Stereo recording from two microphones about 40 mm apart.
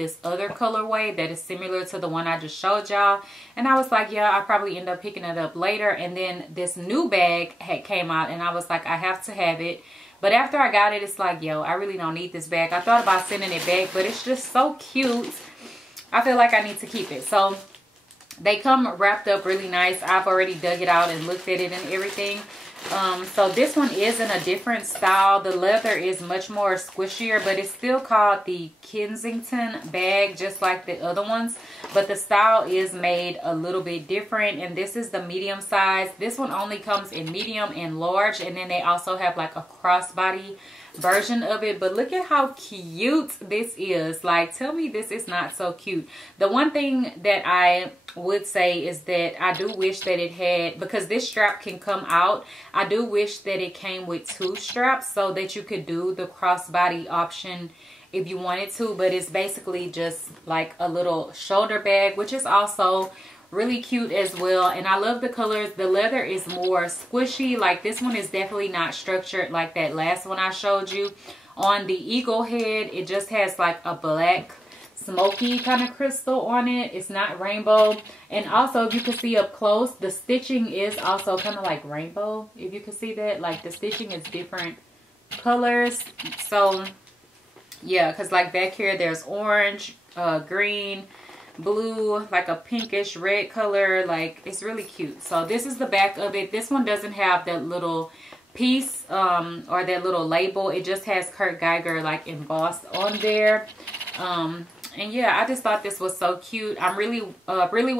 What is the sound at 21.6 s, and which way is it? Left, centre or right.
Speech, centre.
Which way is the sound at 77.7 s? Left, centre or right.
Left.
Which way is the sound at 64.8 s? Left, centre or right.
Centre.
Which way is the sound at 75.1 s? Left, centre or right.
Right.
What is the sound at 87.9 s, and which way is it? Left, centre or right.
Speech, centre.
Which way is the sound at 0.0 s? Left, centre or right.
Centre.